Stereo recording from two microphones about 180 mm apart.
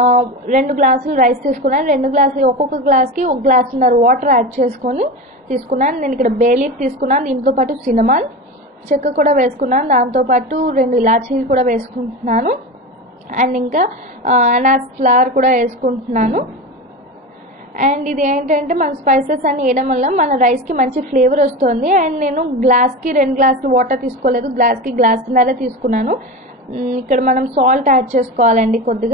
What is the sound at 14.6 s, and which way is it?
A woman's voice, 45° right (ahead or behind).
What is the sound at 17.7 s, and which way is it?
A woman's voice, 40° right (ahead or behind).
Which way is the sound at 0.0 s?
40° right (ahead or behind).